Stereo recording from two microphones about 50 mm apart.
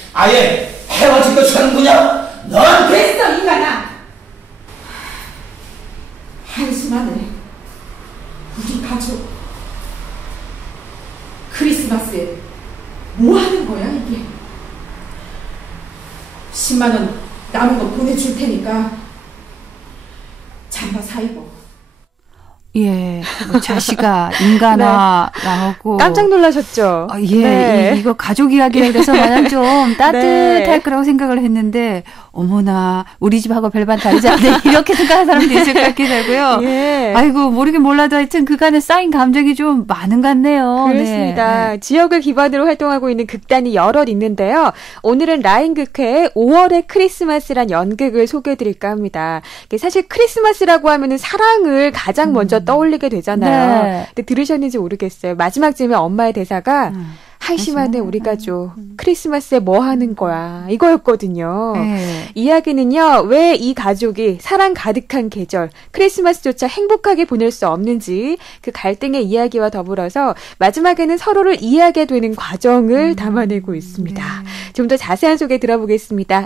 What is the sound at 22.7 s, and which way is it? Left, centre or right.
A woman's voice, centre.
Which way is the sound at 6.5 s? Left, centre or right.
Centre.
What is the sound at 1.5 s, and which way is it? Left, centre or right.
Music, centre.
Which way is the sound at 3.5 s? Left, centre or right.
Centre.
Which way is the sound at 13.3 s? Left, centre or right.
Centre.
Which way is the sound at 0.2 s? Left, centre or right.
Centre.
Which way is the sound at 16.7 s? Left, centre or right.
Centre.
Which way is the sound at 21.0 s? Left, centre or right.
Left.